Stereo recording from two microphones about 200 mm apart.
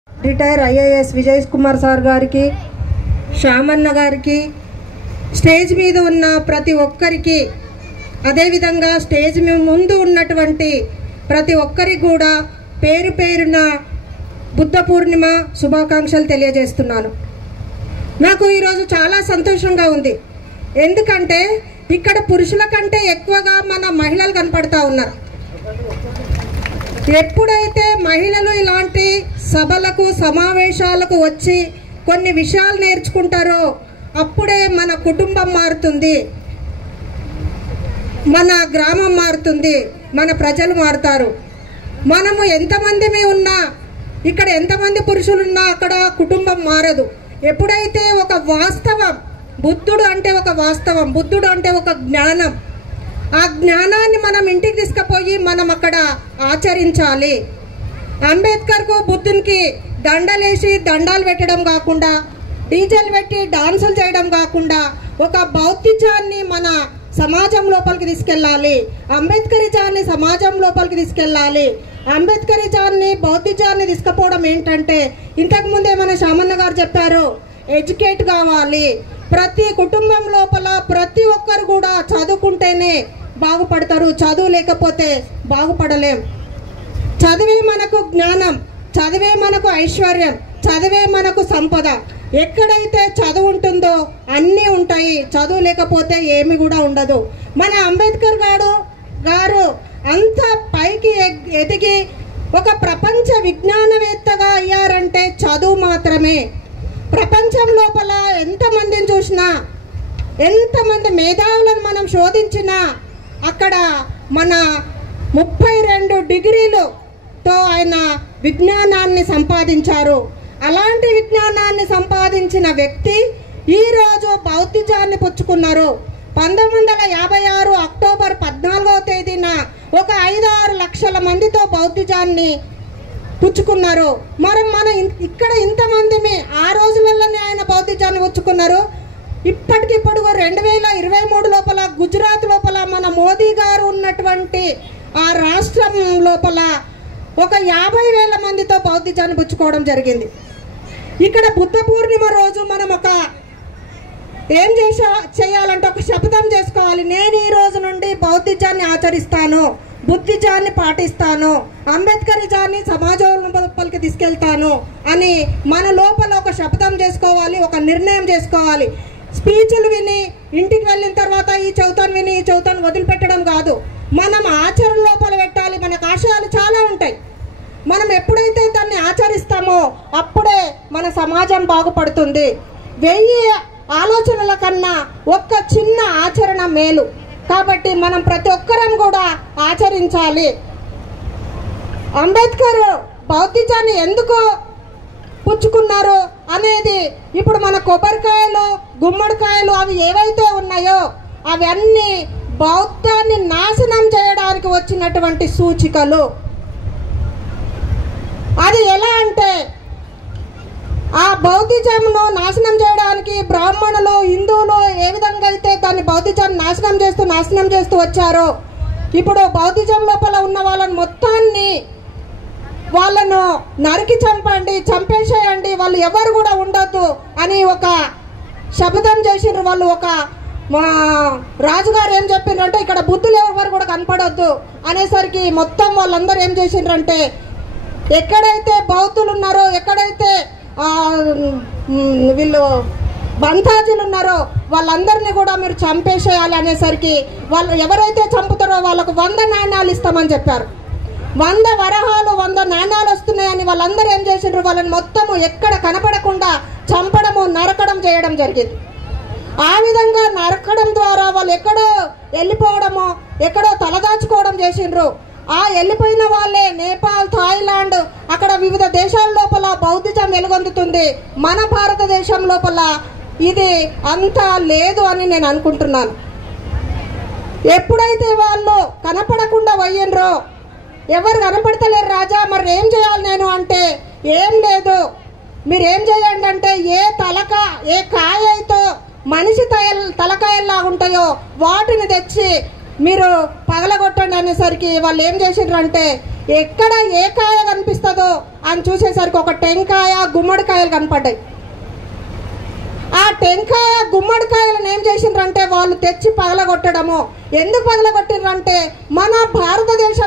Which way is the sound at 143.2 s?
55° right (ahead or behind).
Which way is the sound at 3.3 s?
60° right (ahead or behind).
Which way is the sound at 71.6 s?
55° right (ahead or behind).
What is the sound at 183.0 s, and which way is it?
A woman's voice, 15° right (ahead or behind).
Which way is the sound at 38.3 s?
50° right (ahead or behind).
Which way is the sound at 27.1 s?
50° right (ahead or behind).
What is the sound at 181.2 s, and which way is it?
A woman's voice, 60° right (ahead or behind).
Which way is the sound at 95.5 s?
55° right (ahead or behind).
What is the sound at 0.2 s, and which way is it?
Speech, 15° right (ahead or behind).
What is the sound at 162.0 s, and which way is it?
A woman's voice, 60° right (ahead or behind).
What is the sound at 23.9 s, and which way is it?
Speech, 50° right (ahead or behind).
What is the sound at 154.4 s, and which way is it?
A woman's voice, 55° right (ahead or behind).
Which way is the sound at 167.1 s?
55° right (ahead or behind).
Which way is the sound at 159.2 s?
70° right (ahead or behind).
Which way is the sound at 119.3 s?
55° right (ahead or behind).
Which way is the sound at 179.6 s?
35° right (ahead or behind).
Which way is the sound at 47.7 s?
50° right (ahead or behind).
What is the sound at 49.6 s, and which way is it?
A woman's voice, 50° right (ahead or behind).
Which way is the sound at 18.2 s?
50° right (ahead or behind).